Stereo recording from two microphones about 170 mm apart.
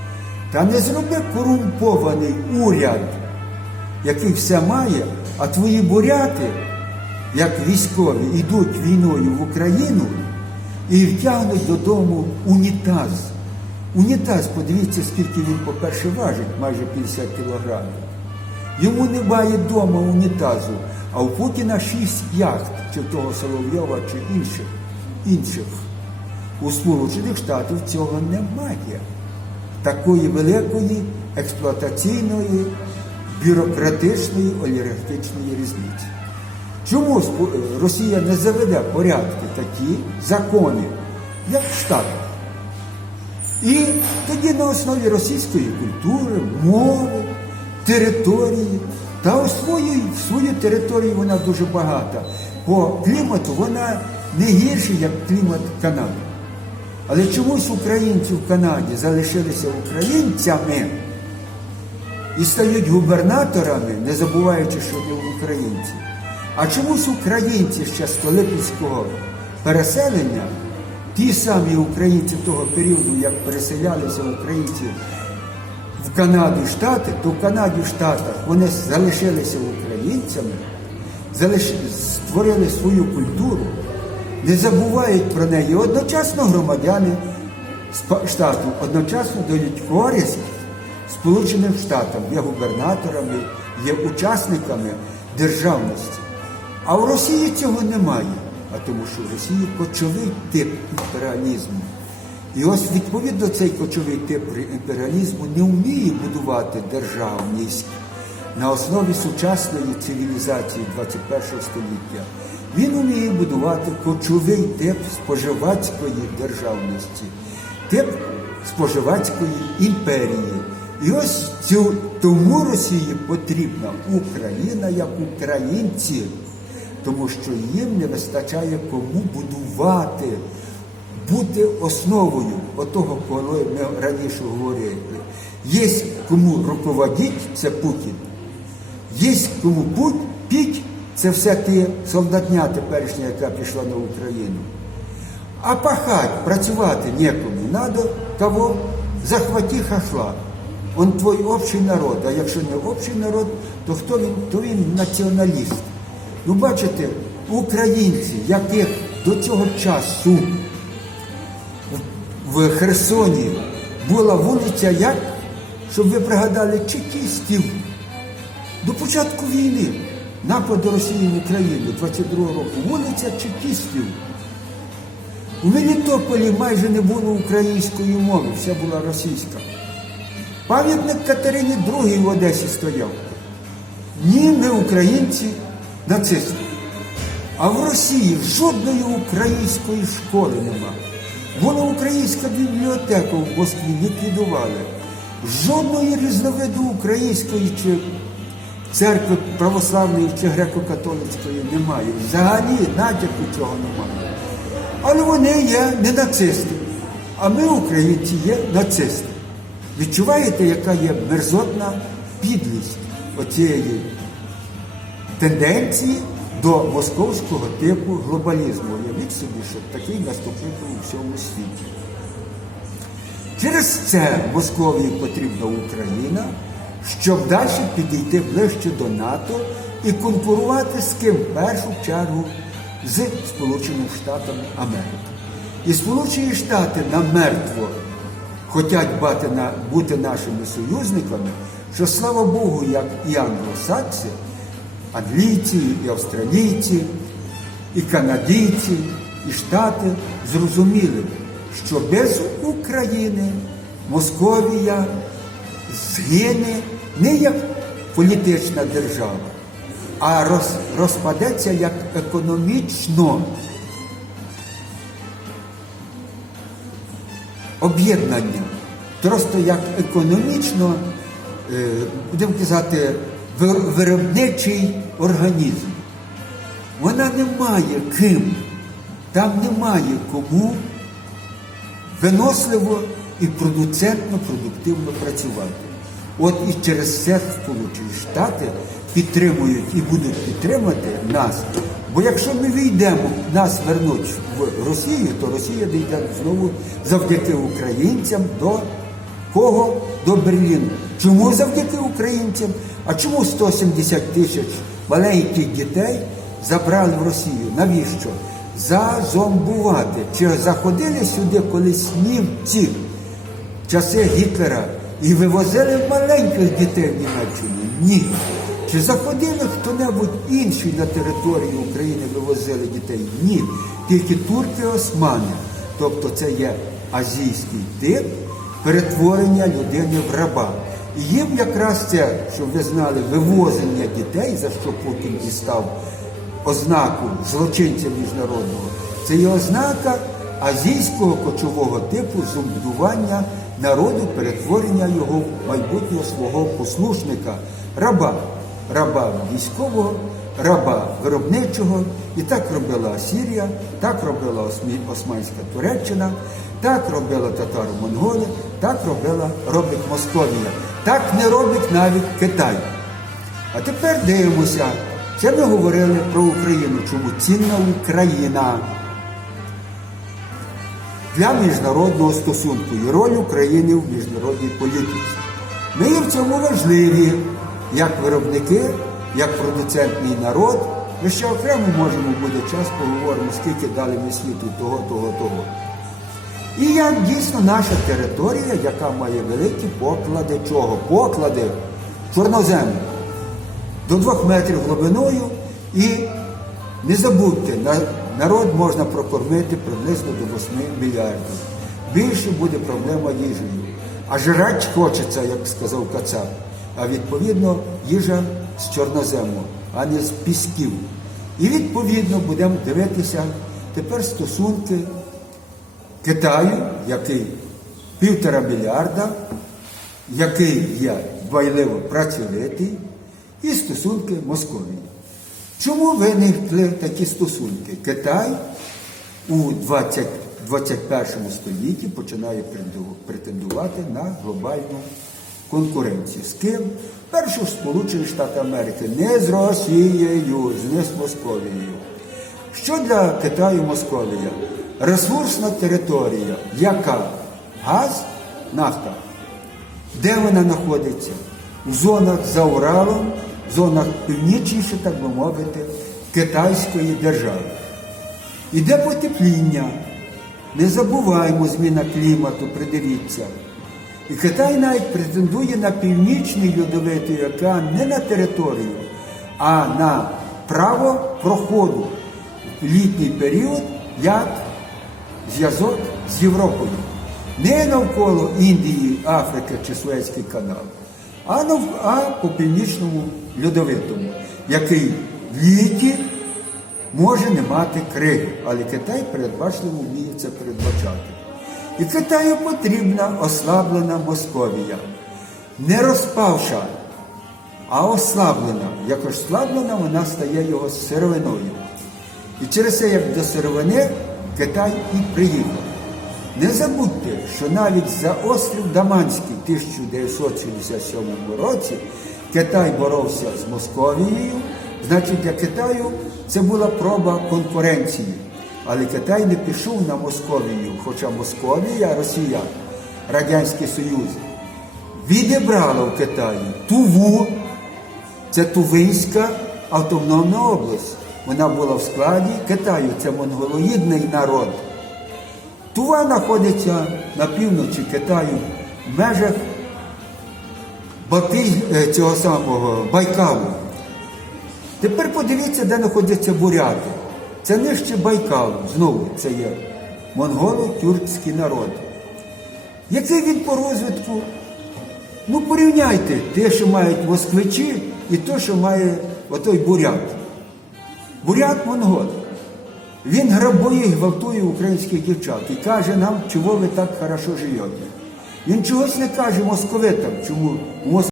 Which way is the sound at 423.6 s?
15° right (ahead or behind).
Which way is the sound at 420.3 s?
20° right (ahead or behind).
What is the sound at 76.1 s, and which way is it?
A man's voice, 15° right (ahead or behind).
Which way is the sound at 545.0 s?
20° right (ahead or behind).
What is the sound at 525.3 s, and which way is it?
Speech, 15° right (ahead or behind).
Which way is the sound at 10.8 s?
15° right (ahead or behind).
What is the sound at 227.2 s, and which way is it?
A man's voice, 20° right (ahead or behind).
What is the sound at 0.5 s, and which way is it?
A man's voice, 20° right (ahead or behind).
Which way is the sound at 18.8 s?
15° right (ahead or behind).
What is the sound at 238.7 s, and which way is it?
A man's voice, 20° right (ahead or behind).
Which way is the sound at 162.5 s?
20° right (ahead or behind).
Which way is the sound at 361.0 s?
20° right (ahead or behind).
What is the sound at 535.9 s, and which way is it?
Speech, 15° right (ahead or behind).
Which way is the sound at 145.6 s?
20° right (ahead or behind).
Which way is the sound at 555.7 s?
10° right (ahead or behind).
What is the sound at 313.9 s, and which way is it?
A man's voice, 15° right (ahead or behind).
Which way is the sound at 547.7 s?
15° right (ahead or behind).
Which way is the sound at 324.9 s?
15° right (ahead or behind).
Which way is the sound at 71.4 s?
15° right (ahead or behind).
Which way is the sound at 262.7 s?
20° right (ahead or behind).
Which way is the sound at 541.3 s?
20° right (ahead or behind).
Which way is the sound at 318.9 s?
15° right (ahead or behind).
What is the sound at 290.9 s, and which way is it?
A man's voice, 20° right (ahead or behind).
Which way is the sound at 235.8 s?
20° right (ahead or behind).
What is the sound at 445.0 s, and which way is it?
A man's voice, 20° right (ahead or behind).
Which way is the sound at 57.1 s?
15° right (ahead or behind).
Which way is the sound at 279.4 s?
20° right (ahead or behind).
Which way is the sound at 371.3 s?
20° right (ahead or behind).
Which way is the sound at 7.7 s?
20° right (ahead or behind).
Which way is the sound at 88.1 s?
20° right (ahead or behind).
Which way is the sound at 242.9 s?
15° right (ahead or behind).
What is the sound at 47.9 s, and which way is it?
A man's voice, 15° right (ahead or behind).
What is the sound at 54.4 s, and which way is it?
A man's voice, 15° right (ahead or behind).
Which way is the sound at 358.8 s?
20° right (ahead or behind).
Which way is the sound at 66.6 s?
20° right (ahead or behind).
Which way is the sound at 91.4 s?
15° right (ahead or behind).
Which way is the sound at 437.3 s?
15° right (ahead or behind).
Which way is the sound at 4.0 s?
15° right (ahead or behind).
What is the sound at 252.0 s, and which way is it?
Music, 15° right (ahead or behind).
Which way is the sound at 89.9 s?
15° right (ahead or behind).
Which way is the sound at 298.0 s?
20° right (ahead or behind).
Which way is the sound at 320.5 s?
15° right (ahead or behind).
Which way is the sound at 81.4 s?
20° right (ahead or behind).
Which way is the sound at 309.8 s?
15° right (ahead or behind).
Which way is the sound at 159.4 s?
20° right (ahead or behind).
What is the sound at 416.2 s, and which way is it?
A man's voice, 20° right (ahead or behind).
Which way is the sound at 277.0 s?
15° right (ahead or behind).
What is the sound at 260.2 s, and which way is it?
A man's voice, 20° right (ahead or behind).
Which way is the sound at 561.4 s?
15° right (ahead or behind).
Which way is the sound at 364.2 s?
20° right (ahead or behind).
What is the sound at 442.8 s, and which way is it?
A man's voice, 20° right (ahead or behind).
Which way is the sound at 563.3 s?
15° right (ahead or behind).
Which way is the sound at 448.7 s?
20° right (ahead or behind).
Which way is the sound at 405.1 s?
20° right (ahead or behind).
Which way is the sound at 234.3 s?
15° right (ahead or behind).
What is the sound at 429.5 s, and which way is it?
A man's voice, 20° right (ahead or behind).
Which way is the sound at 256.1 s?
20° right (ahead or behind).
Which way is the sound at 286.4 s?
20° right (ahead or behind).